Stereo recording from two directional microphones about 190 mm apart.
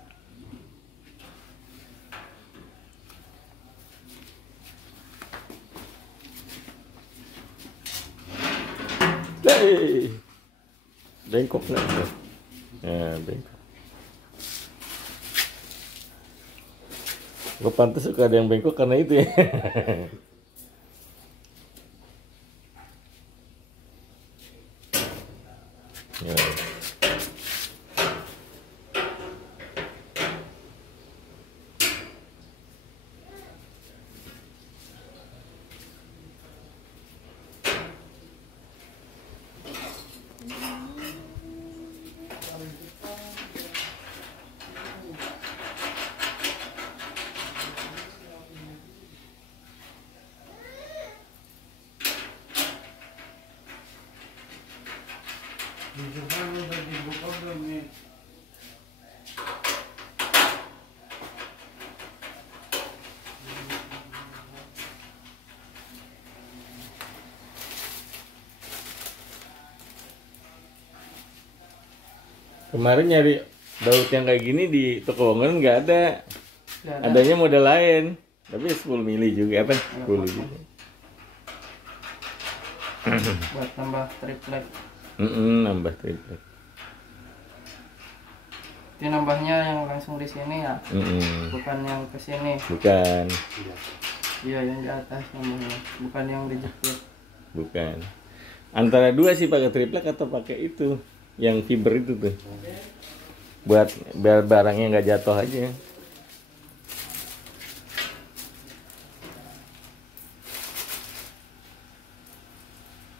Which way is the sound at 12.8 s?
20° right (ahead or behind).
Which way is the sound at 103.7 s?
Centre (ahead or behind).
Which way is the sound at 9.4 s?
20° right (ahead or behind).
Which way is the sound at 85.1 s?
15° right (ahead or behind).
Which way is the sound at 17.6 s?
25° right (ahead or behind).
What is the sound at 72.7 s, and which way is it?
Speech, 25° right (ahead or behind).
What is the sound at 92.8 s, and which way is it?
Speech, 20° right (ahead or behind).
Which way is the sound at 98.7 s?
Centre (ahead or behind).